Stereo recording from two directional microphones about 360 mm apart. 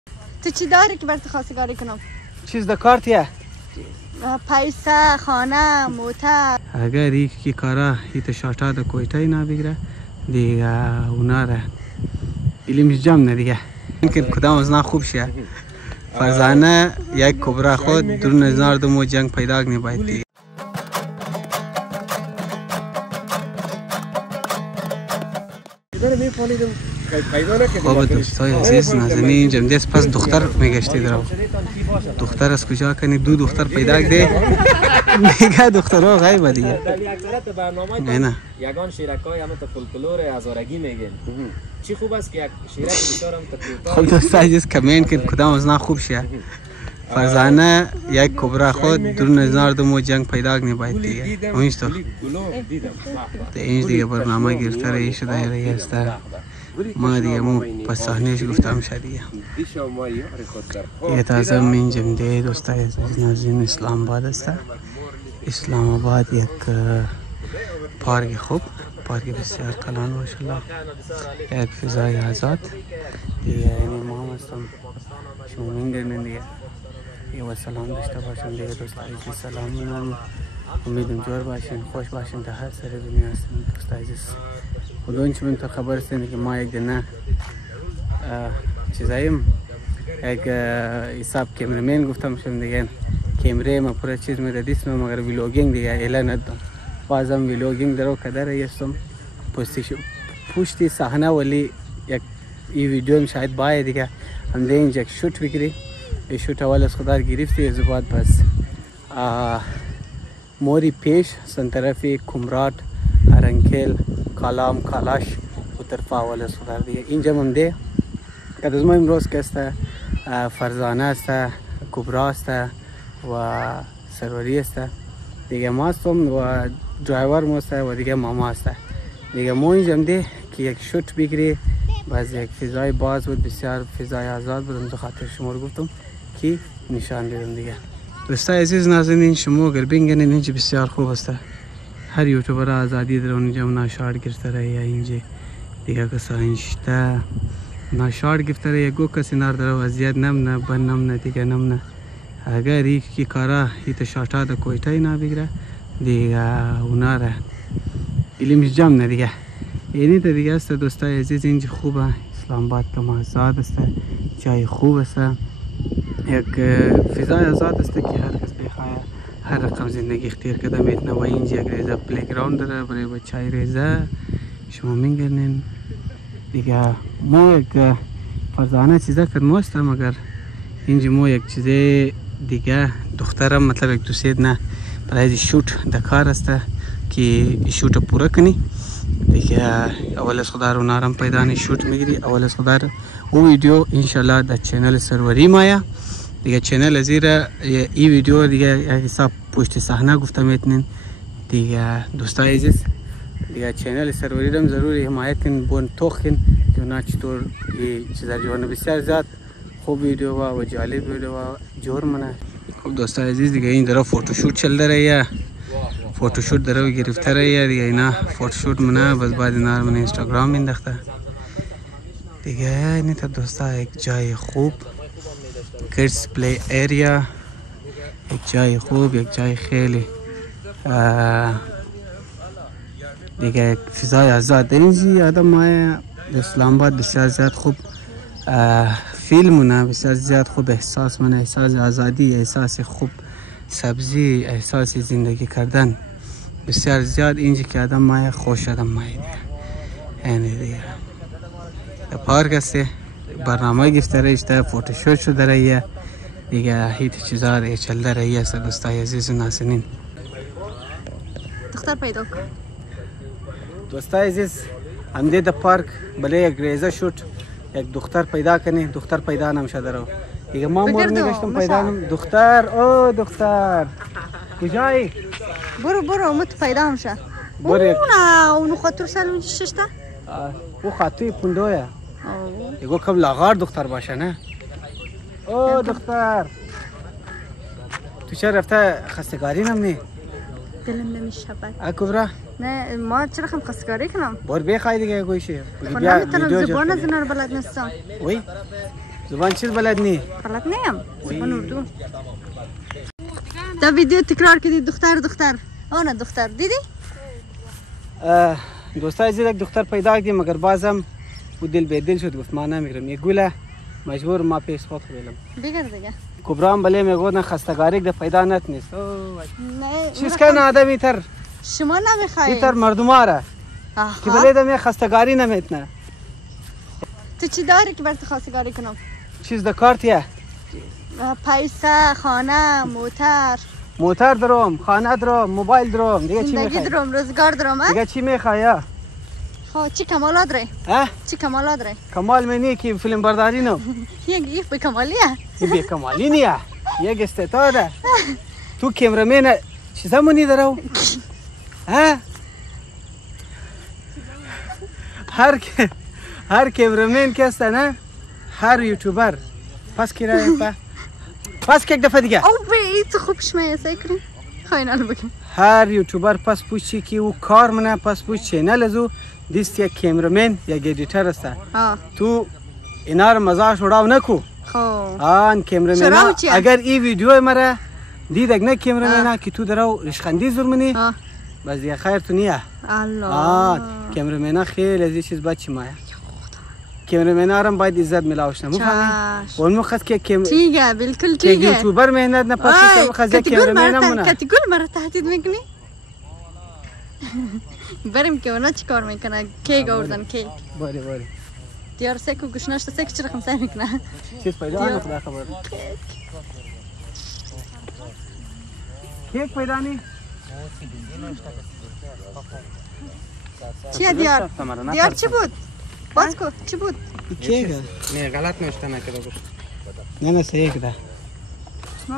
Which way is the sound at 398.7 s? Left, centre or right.
Centre.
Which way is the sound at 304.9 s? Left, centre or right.
Centre.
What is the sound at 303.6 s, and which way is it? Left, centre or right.
Speech, centre.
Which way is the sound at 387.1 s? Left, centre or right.
Centre.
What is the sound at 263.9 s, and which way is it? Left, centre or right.
A man's voice, centre.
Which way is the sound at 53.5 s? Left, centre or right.
Centre.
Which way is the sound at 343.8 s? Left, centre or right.
Centre.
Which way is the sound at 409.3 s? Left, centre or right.
Centre.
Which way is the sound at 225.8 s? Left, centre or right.
Centre.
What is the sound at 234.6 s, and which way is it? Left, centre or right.
A man's voice, centre.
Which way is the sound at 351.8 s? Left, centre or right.
Centre.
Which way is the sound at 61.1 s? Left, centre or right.
Centre.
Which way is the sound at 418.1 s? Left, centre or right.
Right.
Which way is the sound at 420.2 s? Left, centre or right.
Left.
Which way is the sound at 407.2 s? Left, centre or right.
Centre.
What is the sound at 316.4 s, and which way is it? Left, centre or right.
A woman's voice, centre.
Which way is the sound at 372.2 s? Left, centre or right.
Centre.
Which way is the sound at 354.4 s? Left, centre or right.
Centre.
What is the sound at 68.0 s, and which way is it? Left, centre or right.
Speech, centre.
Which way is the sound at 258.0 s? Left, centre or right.
Centre.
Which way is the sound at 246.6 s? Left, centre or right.
Centre.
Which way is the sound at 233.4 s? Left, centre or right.
Centre.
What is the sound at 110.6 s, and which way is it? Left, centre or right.
Speech, centre.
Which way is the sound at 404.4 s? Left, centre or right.
Centre.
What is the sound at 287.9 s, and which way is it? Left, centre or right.
Speech, centre.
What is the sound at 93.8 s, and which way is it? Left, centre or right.
Speech, centre.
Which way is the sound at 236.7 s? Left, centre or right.
Right.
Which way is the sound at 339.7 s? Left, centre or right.
Centre.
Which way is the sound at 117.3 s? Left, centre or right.
Centre.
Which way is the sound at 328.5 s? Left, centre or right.
Centre.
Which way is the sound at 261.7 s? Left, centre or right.
Centre.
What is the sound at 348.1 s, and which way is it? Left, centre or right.
Speech, centre.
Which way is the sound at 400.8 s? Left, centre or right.
Centre.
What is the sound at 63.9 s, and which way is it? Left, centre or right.
Speech, right.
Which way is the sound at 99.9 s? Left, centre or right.
Left.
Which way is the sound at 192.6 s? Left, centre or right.
Right.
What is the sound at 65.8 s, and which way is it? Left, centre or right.
Speech, right.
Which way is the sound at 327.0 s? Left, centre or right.
Centre.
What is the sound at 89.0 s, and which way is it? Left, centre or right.
Speech, centre.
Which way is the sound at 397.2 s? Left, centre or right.
Centre.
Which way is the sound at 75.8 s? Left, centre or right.
Centre.